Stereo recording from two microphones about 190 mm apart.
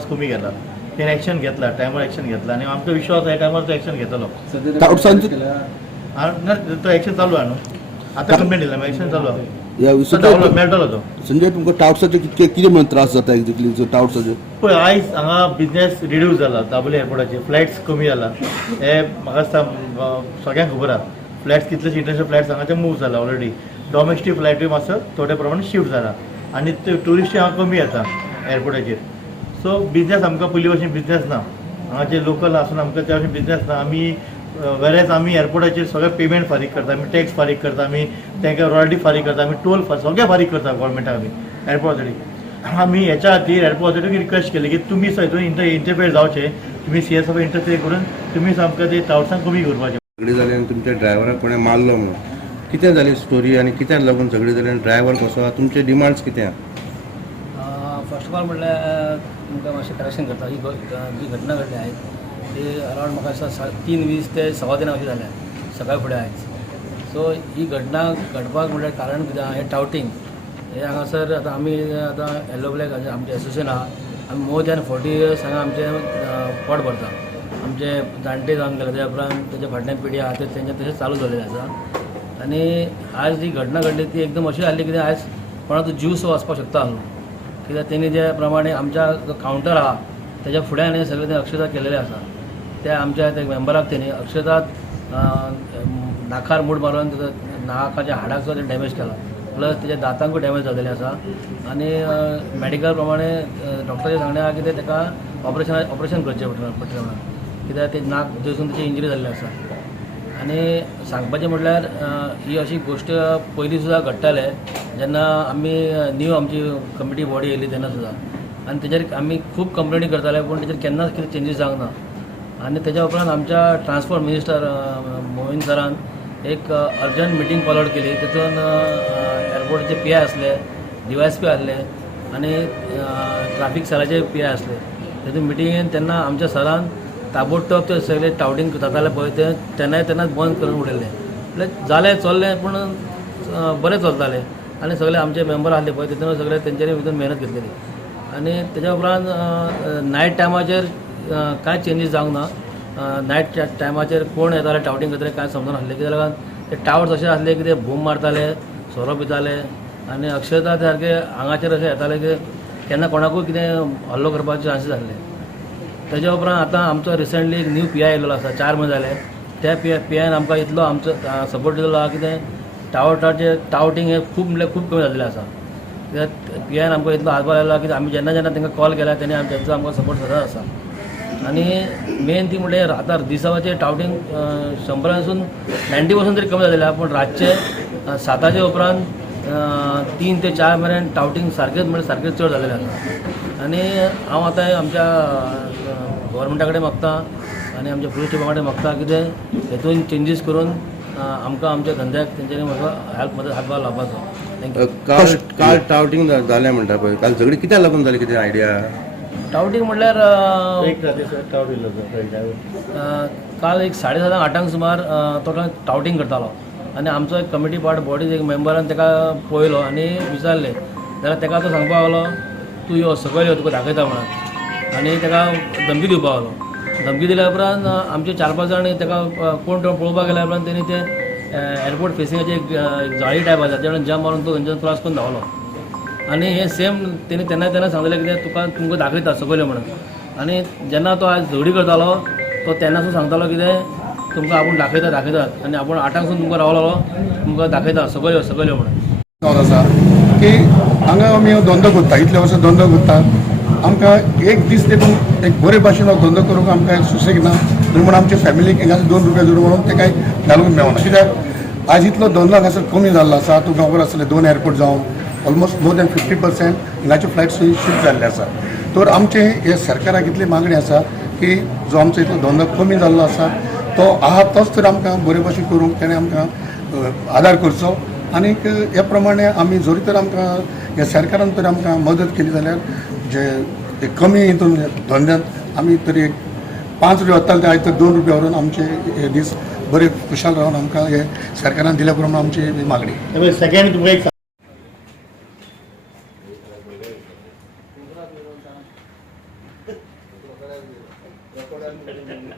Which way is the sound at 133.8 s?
Centre (ahead or behind).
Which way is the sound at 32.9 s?
5° left (ahead or behind).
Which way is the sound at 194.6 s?
Centre (ahead or behind).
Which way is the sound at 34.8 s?
5° left (ahead or behind).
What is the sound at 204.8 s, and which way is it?
A man's voice, 55° right (ahead or behind).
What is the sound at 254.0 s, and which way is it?
Speech, 5° left (ahead or behind).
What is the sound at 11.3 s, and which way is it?
A man's voice, 30° right (ahead or behind).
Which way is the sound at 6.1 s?
Centre (ahead or behind).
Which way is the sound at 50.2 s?
60° right (ahead or behind).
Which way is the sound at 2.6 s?
5° left (ahead or behind).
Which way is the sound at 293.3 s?
45° left (ahead or behind).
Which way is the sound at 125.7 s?
Centre (ahead or behind).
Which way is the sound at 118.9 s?
Centre (ahead or behind).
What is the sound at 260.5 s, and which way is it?
A man's voice, 5° left (ahead or behind).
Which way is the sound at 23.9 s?
5° left (ahead or behind).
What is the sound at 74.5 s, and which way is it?
Speech, centre (ahead or behind).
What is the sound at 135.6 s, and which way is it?
A man's voice, 5° left (ahead or behind).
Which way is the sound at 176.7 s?
Centre (ahead or behind).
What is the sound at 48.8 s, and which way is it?
Speech, 5° left (ahead or behind).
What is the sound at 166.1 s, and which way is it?
A man's voice, 5° left (ahead or behind).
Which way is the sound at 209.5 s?
5° left (ahead or behind).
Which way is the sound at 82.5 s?
Centre (ahead or behind).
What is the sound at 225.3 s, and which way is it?
Speech, centre (ahead or behind).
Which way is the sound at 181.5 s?
5° left (ahead or behind).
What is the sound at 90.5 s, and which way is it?
Speech, 5° left (ahead or behind).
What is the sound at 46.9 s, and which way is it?
Speech, 5° left (ahead or behind).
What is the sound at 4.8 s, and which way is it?
A man's voice, 25° right (ahead or behind).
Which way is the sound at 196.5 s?
Centre (ahead or behind).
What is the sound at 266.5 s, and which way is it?
A man's voice, centre (ahead or behind).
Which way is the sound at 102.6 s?
Centre (ahead or behind).